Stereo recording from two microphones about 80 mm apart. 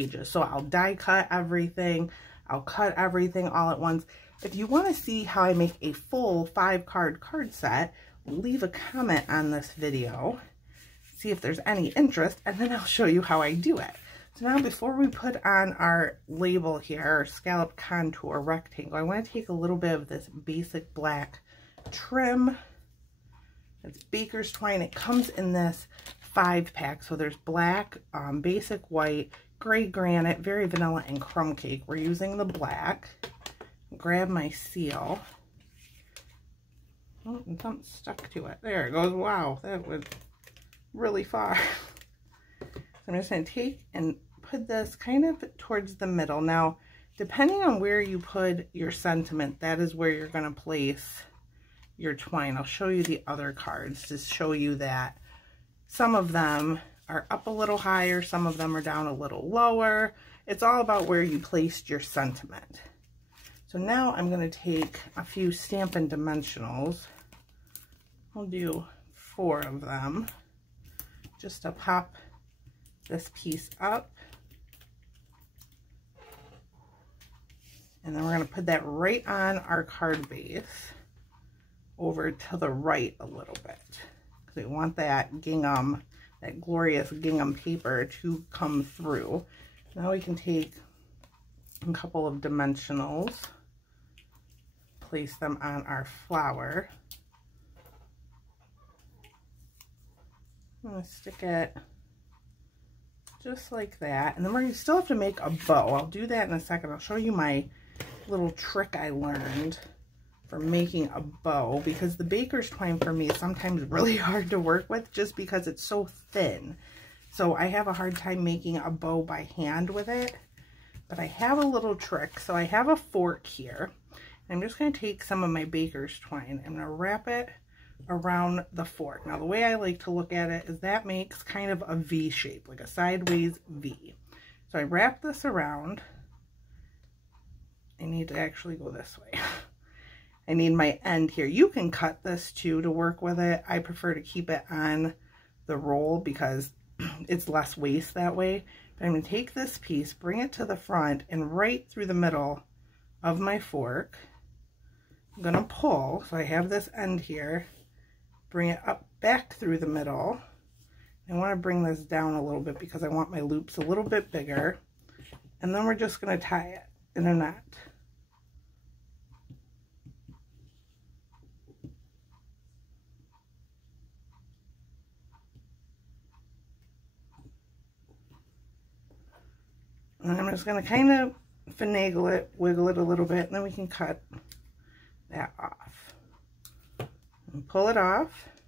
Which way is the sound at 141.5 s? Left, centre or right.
Left.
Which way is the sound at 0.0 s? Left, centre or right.
Left.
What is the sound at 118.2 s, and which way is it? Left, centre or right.
Speech, left.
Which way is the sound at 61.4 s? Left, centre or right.
Left.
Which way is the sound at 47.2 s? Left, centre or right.
Left.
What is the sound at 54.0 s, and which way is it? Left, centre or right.
Speech, left.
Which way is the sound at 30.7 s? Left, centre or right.
Left.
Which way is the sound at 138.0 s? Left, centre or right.
Left.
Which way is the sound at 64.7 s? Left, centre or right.
Left.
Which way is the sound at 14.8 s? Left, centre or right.
Left.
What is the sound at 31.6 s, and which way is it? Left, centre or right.
Speech, left.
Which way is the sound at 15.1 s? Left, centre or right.
Left.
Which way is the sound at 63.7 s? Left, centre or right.
Left.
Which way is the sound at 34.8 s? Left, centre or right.
Centre.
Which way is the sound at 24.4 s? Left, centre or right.
Left.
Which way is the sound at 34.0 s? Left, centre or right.
Left.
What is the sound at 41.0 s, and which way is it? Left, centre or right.
Speech, left.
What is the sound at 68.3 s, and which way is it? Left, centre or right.
Speech, left.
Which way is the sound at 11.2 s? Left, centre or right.
Left.